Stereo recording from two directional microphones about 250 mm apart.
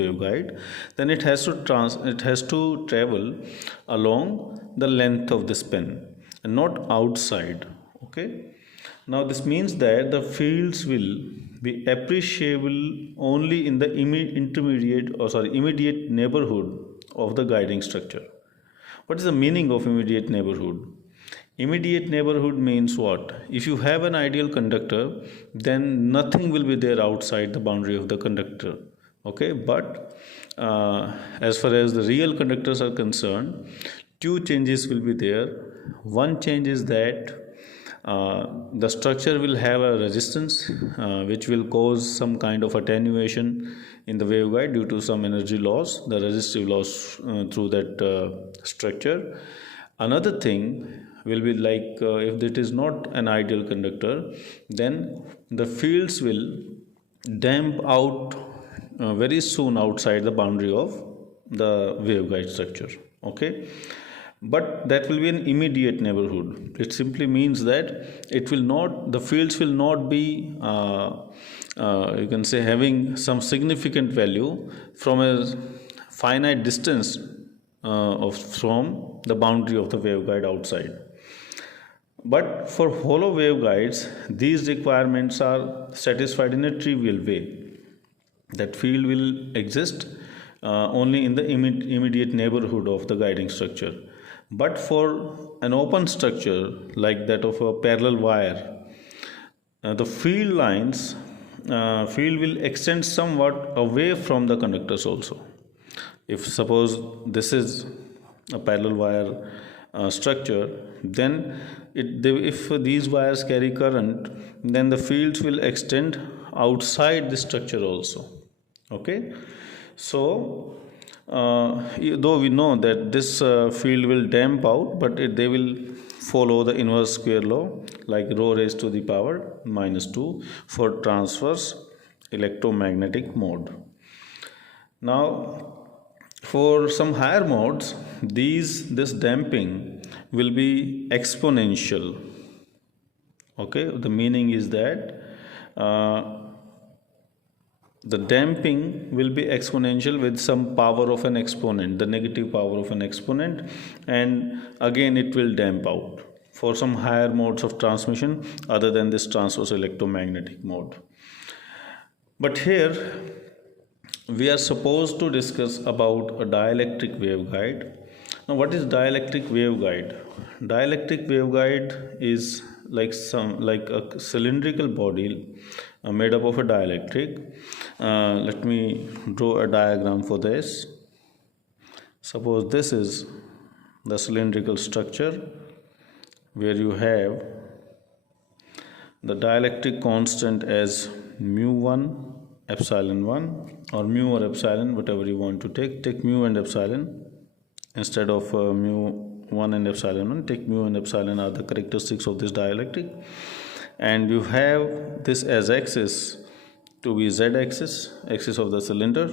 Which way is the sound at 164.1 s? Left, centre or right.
Left.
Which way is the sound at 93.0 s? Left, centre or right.
Left.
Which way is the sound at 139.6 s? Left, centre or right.
Left.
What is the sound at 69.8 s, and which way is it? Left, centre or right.
A man's voice, left.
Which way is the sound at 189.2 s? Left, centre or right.
Left.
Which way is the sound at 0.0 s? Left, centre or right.
Left.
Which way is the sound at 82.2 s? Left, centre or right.
Left.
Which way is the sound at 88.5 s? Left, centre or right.
Left.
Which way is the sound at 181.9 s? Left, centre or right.
Left.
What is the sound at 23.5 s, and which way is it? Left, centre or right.
Speech, left.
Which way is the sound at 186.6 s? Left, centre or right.
Left.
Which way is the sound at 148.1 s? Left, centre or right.
Left.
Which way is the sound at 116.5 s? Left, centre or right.
Left.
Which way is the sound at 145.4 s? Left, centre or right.
Left.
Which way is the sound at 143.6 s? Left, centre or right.
Left.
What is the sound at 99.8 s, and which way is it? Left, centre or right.
A man's voice, left.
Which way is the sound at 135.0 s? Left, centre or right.
Left.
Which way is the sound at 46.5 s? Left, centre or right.
Left.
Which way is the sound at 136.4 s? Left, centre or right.
Left.